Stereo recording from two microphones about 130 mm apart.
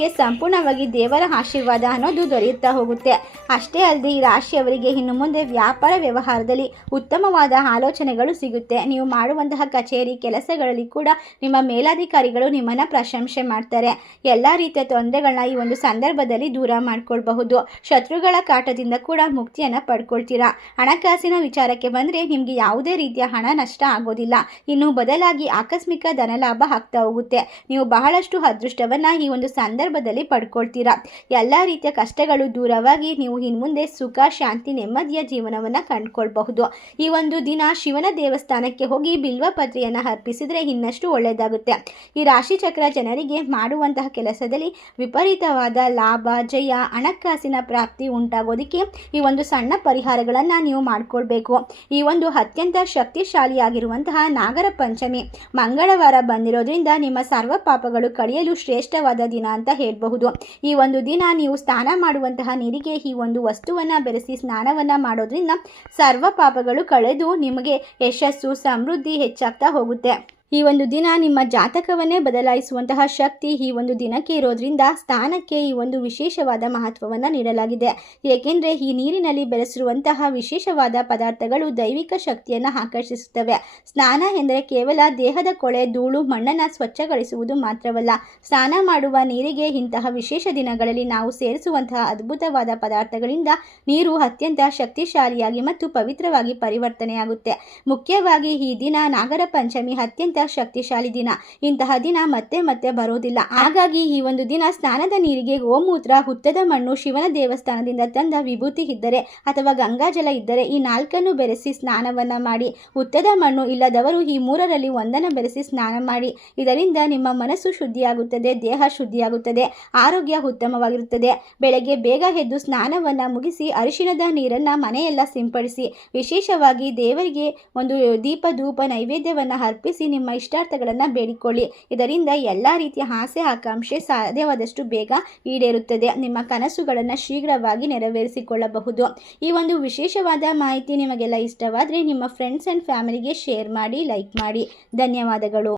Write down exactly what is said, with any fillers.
ಸಂಪೂರ್ಣವಾಗಿ ದೇವರ ಆಶೀರ್ವಾದ ಅನ್ನೋದು ದೊರೆಯುತ್ತಾ ಹೋಗುತ್ತೆ. ಅಷ್ಟೇ ಅಲ್ಲದೆ ಈ ರಾಶಿಯವರಿಗೆ ಇನ್ನು ಮುಂದೆ ವ್ಯಾಪಾರ ವ್ಯವಹಾರದಲ್ಲಿ ಉತ್ತಮವಾದ ಆಲೋಚನೆಗಳು ಸಿಗುತ್ತೆ. ನೀವು ಮಾಡುವಂತಹ ಕಚೇರಿ ಕೆಲಸಗಳಲ್ಲಿ ಕೂಡ ನಿಮ್ಮ ಮೇಲಾಧಿಕಾರಿಗಳು ನಿಮ್ಮನ್ನು ಪ್ರಶಂಸೆ ಮಾಡ್ತಾರೆ. ಎಲ್ಲ ರೀತಿಯ ತೊಂದರೆಗಳನ್ನ ಈ ಒಂದು ಸಂದರ್ಭದಲ್ಲಿ ದೂರ ಮಾಡ್ಕೊಳ್ಬಹುದು. ಶತ್ರುಗಳ ಕಾಟದಿಂದ ಕೂಡ ಮುಕ್ತಿಯನ್ನು ಪಡ್ಕೊಳ್ತೀರಾ. ಹಣಕಾಸಿನ ವಿಚಾರಕ್ಕೆ ಬಂದರೆ ನಿಮಗೆ ಯಾವುದೇ ರೀತಿಯ ಹಣ ನಷ್ಟ ಆಗೋದಿಲ್ಲ. ಇನ್ನು ಬದಲಾಗಿ ಆಕಸ್ಮಿಕ ಧನಲಾಭ ಆಗ್ತಾ ಹೋಗುತ್ತೆ. ನೀವು ಬಹಳಷ್ಟು ಅದೃಷ್ಟವನ್ನು ಈ ಒಂದು ಸಂದರ್ಭದಲ್ಲಿ ಪಡ್ಕೊಳ್ತೀರಾ. ಎಲ್ಲ ರೀತಿಯ ಕಷ್ಟಗಳು ದೂರವಾಗಿ ನೀವು ಇನ್ನು ಮುಂದೆ ಸುಖ ಶಾಂತಿ ನೆಮ್ಮದಿಯ ಜೀವನವನ್ನು ಕಂಡುಕೊಳ್ಬಹುದು. ಈ ಒಂದು ದಿನ ಶಿವನ ದೇವಸ್ಥಾನಕ್ಕೆ ಹೋಗಿ ಬಿಲ್ವ ಪತ್ರೆಯನ್ನು ಅರ್ಪಿಸಿದರೆ ಇನ್ನಷ್ಟು ಒಳ್ಳೆಯದಾಗುತ್ತೆ. ಈ ರಾಶಿ ಚಕ್ರ ಜನರಿಗೆ ಮಾಡುವಂತಹ ಕೆಲಸದಲ್ಲಿ ವಿಪರೀತವಾದ ಲಾಭ ಜಯ ಹಣಕಾಸಿನ ಪ್ರಾಪ್ತಿ ಉಂಟಾಗೋದಕ್ಕೆ ಈ ಒಂದು ಸಣ್ಣ ಪರಿಹಾರಗಳನ್ನು ನೀವು ಮಾಡಿಕೊಳ್ಬೇಕು. ಈ ಒಂದು ಅತ್ಯಂತ ಶಕ್ತಿಶಾಲಿಯಾಗಿರುವಂತಹ ನಾಗರ ಪಂಚಮಿ ಮಂಗಳವಾರ ಬಂದಿರೋದ್ರಿಂದ ನಿಮ್ಮ ಸರ್ವ ಪಾಪಗಳು ಕಳೆಯಲು ಶ್ರೇಷ್ಠವಾದ ದಿನ ಅಂತ ಹೇಳಬಹುದು. ಈ ಒಂದು ದಿನ ನೀವು ಸ್ನಾನ ಮಾಡುವಂತಹ ನೀರಿಗೆ ಈ ಒಂದು ವಸ್ತುವನ್ನು ಬೆರೆಸಿ ಸ್ನಾನವನ್ನು ಮಾಡೋದ್ರಿಂದ ಸರ್ವ ಪಾಪಗಳು ಕಳೆದು ನಿಮಗೆ ಯಶಸ್ಸು ಸಮೃದ್ಧಿ ಹೆಚ್ಚಾಗ್ತಾ ಹೋಗುತ್ತೆ. ಈ ಒಂದು ದಿನ ನಿಮ್ಮ ಜಾತಕವನ್ನೇ ಬದಲಾಯಿಸುವಂತಹ ಶಕ್ತಿ ಈ ಒಂದು ದಿನಕ್ಕೆ ಇರೋದ್ರಿಂದ ಸ್ಥಾನಕ್ಕೆ ಈ ಒಂದು ವಿಶೇಷವಾದ ಮಹತ್ವವನ್ನು ನೀಡಲಾಗಿದೆ. ಏಕೆಂದರೆ ಈ ನೀರಿನಲ್ಲಿ ಬೆರೆಸಿರುವಂತಹ ವಿಶೇಷವಾದ ಪದಾರ್ಥಗಳು ದೈವಿಕ ಶಕ್ತಿಯನ್ನು ಆಕರ್ಷಿಸುತ್ತವೆ. ಸ್ನಾನ ಎಂದರೆ ಕೇವಲ ದೇಹದ ಕೊಳೆ ಧೂಳು ಮಣ್ಣನ್ನು ಸ್ವಚ್ಛಗೊಳಿಸುವುದು ಮಾತ್ರವಲ್ಲ. ಸ್ನಾನ ಮಾಡುವ ನೀರಿಗೆ ಇಂತಹ ವಿಶೇಷ ದಿನಗಳಲ್ಲಿ ನಾವು ಸೇರಿಸುವಂತಹ ಅದ್ಭುತವಾದ ಪದಾರ್ಥಗಳಿಂದ ನೀರು ಅತ್ಯಂತ ಶಕ್ತಿಶಾಲಿಯಾಗಿ ಮತ್ತು ಪವಿತ್ರವಾಗಿ ಪರಿವರ್ತನೆಯಾಗುತ್ತೆ. ಮುಖ್ಯವಾಗಿ ಈ ದಿನ ನಾಗರ ಪಂಚಮಿ ಅತ್ಯಂತ ಶಕ್ತಿಶಾಲಿ ದಿನ. ಇಂತಹ ದಿನ ಮತ್ತೆ ಮತ್ತೆ ಬರೋದಿಲ್ಲ. ಹಾಗಾಗಿ ಈ ಒಂದು ದಿನ ಸ್ನಾನದ ನೀರಿಗೆ ಗೋಮೂತ್ರ ಹುತ್ತದ ಮಣ್ಣು ಶಿವನ ದೇವಸ್ಥಾನದಿಂದ ತಂದ ವಿಭೂತಿ ಇದ್ದರೆ ಅಥವಾ ಗಂಗಾಜಲ ಇದ್ದರೆ ಈ ನಾಲ್ಕನ್ನು ಬೆರೆಸಿ ಸ್ನಾನವನ್ನ ಮಾಡಿ. ಹುತ್ತದ ಮಣ್ಣು ಇಲ್ಲದವರು ಈ ಮೂರರಲ್ಲಿ ಒಂದನ್ನು ಬೆರೆಸಿ ಸ್ನಾನ ಮಾಡಿ. ಇದರಿಂದ ನಿಮ್ಮ ಮನಸ್ಸು ಶುದ್ಧಿಯಾಗುತ್ತದೆ, ದೇಹ ಶುದ್ಧಿಯಾಗುತ್ತದೆ, ಆರೋಗ್ಯ ಉತ್ತಮವಾಗಿರುತ್ತದೆ. ಬೆಳಗ್ಗೆ ಬೇಗ ಎದ್ದು ಸ್ನಾನವನ್ನ ಮುಗಿಸಿ ಅರಿಶಿಣದ ನೀರನ್ನ ಮನೆಯೆಲ್ಲ ಸಿಂಪಡಿಸಿ ವಿಶೇಷವಾಗಿ ದೇವರಿಗೆ ಒಂದು ದೀಪ ಧೂಪ ನೈವೇದ್ಯವನ್ನ ಅರ್ಪಿಸಿ ನಿಮ್ಮ ಇಷ್ಟಾರ್ಥಗಳನ್ನು ಬೇಡಿಕೊಳ್ಳಿ. ಇದರಿಂದ ಎಲ್ಲ ರೀತಿಯ ಆಸೆ ಆಕಾಂಕ್ಷೆ ಸಾಧ್ಯವಾದಷ್ಟು ಬೇಗ ಈಡೇರುತ್ತದೆ. ನಿಮ್ಮ ಕನಸುಗಳನ್ನು ಶೀಘ್ರವಾಗಿ ನೆರವೇರಿಸಿಕೊಳ್ಳಬಹುದು. ಈ ಒಂದು ವಿಶೇಷವಾದ ಮಾಹಿತಿ ನಿಮಗೆಲ್ಲ ಇಷ್ಟವಾದರೆ ನಿಮ್ಮ ಫ್ರೆಂಡ್ಸ್ ಆ್ಯಂಡ್ ಫ್ಯಾಮಿಲಿಗೆ ಶೇರ್ ಮಾಡಿ, ಲೈಕ್ ಮಾಡಿ. ಧನ್ಯವಾದಗಳು.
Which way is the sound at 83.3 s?
20° left (ahead or behind).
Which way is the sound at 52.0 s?
40° left (ahead or behind).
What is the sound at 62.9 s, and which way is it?
A woman's voice, 35° left (ahead or behind).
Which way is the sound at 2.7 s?
5° left (ahead or behind).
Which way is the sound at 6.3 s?
20° left (ahead or behind).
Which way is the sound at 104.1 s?
25° left (ahead or behind).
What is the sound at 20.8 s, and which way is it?
A woman's voice, 35° left (ahead or behind).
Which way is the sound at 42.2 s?
30° left (ahead or behind).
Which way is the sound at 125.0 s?
20° left (ahead or behind).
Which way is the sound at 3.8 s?
25° left (ahead or behind).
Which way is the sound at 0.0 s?
15° left (ahead or behind).